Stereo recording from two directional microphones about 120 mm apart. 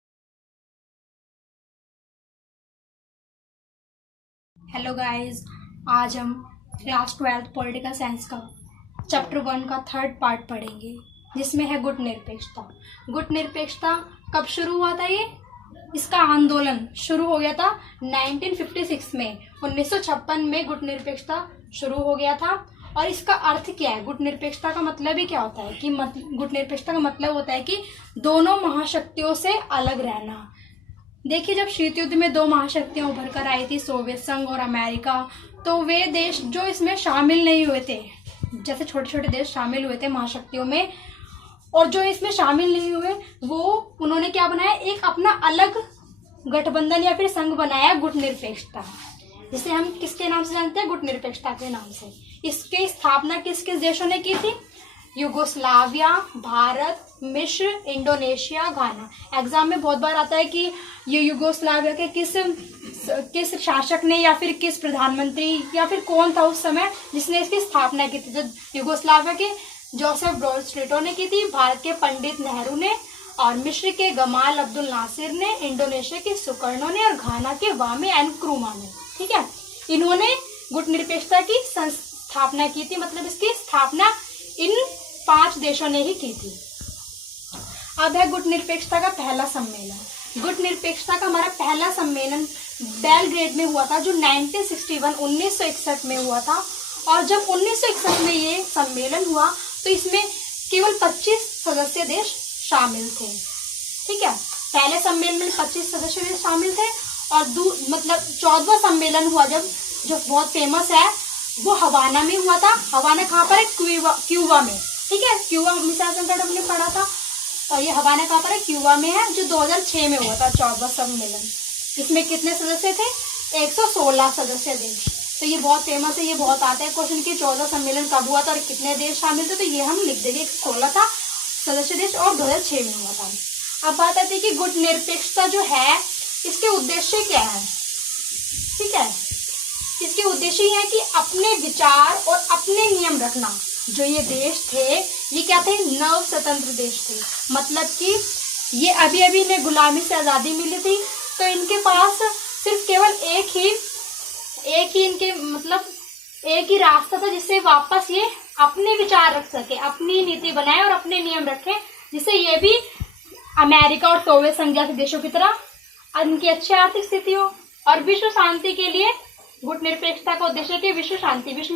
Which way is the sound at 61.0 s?
5° left (ahead or behind).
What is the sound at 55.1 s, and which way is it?
A woman's voice, 40° right (ahead or behind).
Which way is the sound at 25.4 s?
5° left (ahead or behind).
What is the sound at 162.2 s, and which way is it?
A woman's voice, centre (ahead or behind).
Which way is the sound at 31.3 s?
10° left (ahead or behind).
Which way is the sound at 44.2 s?
40° right (ahead or behind).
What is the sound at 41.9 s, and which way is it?
A woman's voice, 5° left (ahead or behind).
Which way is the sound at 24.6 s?
30° right (ahead or behind).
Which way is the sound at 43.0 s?
Centre (ahead or behind).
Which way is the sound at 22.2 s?
45° right (ahead or behind).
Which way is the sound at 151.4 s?
Centre (ahead or behind).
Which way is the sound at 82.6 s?
Centre (ahead or behind).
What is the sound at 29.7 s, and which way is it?
A woman's voice, 40° right (ahead or behind).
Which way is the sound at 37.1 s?
15° left (ahead or behind).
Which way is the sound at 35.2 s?
10° right (ahead or behind).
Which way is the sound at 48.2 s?
Centre (ahead or behind).